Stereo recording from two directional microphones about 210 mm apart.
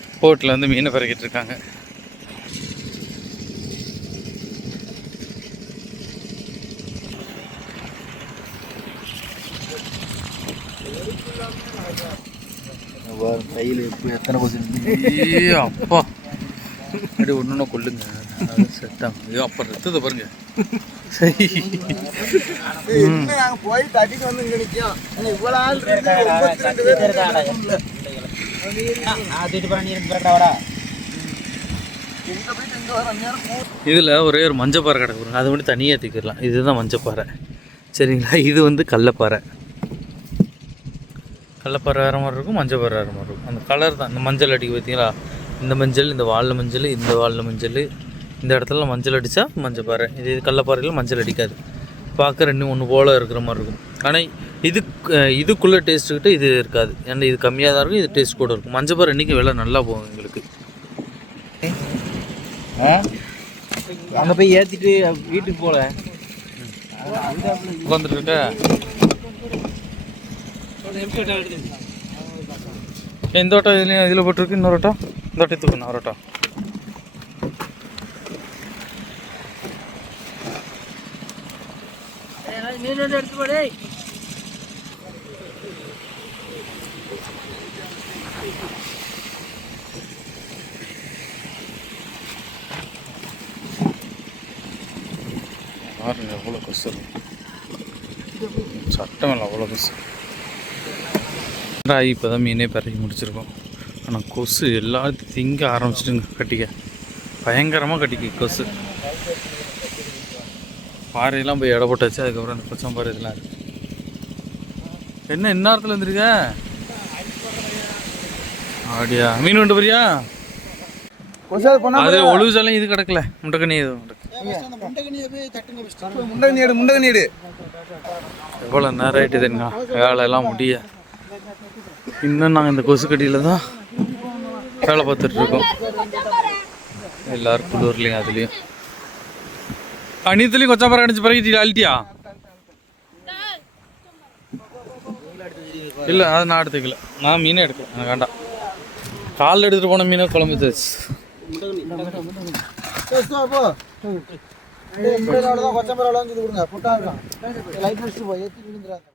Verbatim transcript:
போட்டில் வந்து மீனை பறக்கிட்டு இருக்காங்க. கையில் எப்போ எத்தனை கொசு அப்பா அப்படி ஒன்று ஒன்று கொள்ளுங்க. செட்டாங்க. ஐயோ அப்போ ரத்தத்தை பாருங்க. சரி போய் தட்டிட்டு வந்து இங்கே நிற்கும். இவ்வளோ ஆள் இதில் ஒரே ஒரு மஞ்சப்பாறை கிடக்குறாங்க. அதை மட்டும் தனியாக தூக்கிடலாம். இதுதான் மஞ்சப்பாறை சரிங்களா. இது வந்து கடலப்பாறை. கடலப்பாறை வேறு மாதிரி இருக்கும், மஞ்சப்பாறை வேறு மாதிரி இருக்கும். அந்த கலர் தான். இந்த மஞ்சள் அடிக்க பார்த்தீங்களா, இந்த மஞ்சள், இந்த வாலில் மஞ்சள், இந்த வாலில் மஞ்சள், இந்த இடத்துல மஞ்சள் அடித்தா மஞ்சப்பாறை. இது இது கடலப்பாறையில் மஞ்சள் அடிக்காது. பார்க்க ரெண்டும் ஒன்று போல் இருக்கிற மாதிரி இருக்கும். ஆனால் இது இதுக்குள்ளே டேஸ்ட்டுக்கிட்ட இது இருக்காது. ஏன்னா இது கம்மியாக தான் இருக்கும், இது டேஸ்ட் கூட இருக்கும். மஞ்சப்பாறை இன்றைக்கி விலை நல்லா போகும் எங்களுக்கு. அங்கே போய் ஏற்றிட்டு வீட்டுக்கு போகல உட்காந்துருக்க இந்த ஓட்டம் இதுலேயும் இதில் போட்டிருக்கு. இன்னொரு ஓட்டம் இந்த ஓட்டத்துக்கு ஒரு ஓட்டம். பாருங்க எவ்வளோ கொசு, சட்டம் இல்லை அவ்வளோ கொசு. இப்போ தான் மீனே பறக்கி முடிச்சிருக்கோம். ஆனால் கொசு எல்லாத்தையும் திங்க ஆரம்பிச்சிட்டுங்க. கட்டிக்க பயங்கரமாக கட்டிக்க கொசு. பாறையெல்லாம் போய் இட போட்டாச்சு. அதுக்கப்புறம் அந்த கொச்சம் பாறை இதெல்லாம் இருக்குது. என்ன என்ன நேரத்தில் வந்துருக்க அப்படியா? மீன் கொண்டு போறியா? அது ஒழுகுசாலையும் இது கிடக்கல. முண்டக்கண்ணி எதுவும் எவ்வளோ நேரம் ஆகிட்டுதுங்க. வேலையெல்லாம் முடிய இன்னும் நாங்கள் இந்த கொசு கடியில் தான் வேலை பார்த்துட்ருக்கோம். எல்லோரும் குளூர்லேயும் அதுலேயும் அணித்துலேயும் கொச்சாப்பாறை அடிச்சு பறக்கிட்டு அழிட்டியா? இல்லை அது நான் எடுத்துக்கல. நான் மீனே எடுக்கல. எனக்கு வேண்டாம். காலில் எடுத்துகிட்டு போன மீனை குழம்பு தேச்சு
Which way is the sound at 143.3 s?
25° left (ahead or behind).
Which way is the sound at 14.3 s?
45° left (ahead or behind).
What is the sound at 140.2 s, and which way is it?
A man's voice, 5° left (ahead or behind).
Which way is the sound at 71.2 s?
30° right (ahead or behind).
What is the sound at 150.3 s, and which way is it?
Speech, 40° right (ahead or behind).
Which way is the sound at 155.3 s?
5° right (ahead or behind).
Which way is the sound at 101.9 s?
5° left (ahead or behind).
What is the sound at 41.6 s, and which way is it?
Speech, 5° right (ahead or behind).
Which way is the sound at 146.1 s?
15° left (ahead or behind).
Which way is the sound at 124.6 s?
40° left (ahead or behind).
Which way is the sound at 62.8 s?
35° left (ahead or behind).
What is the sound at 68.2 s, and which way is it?
Speech, 5° left (ahead or behind).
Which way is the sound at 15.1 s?
15° left (ahead or behind).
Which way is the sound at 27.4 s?
45° left (ahead or behind).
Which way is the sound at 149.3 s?
10° right (ahead or behind).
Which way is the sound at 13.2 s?
25° left (ahead or behind).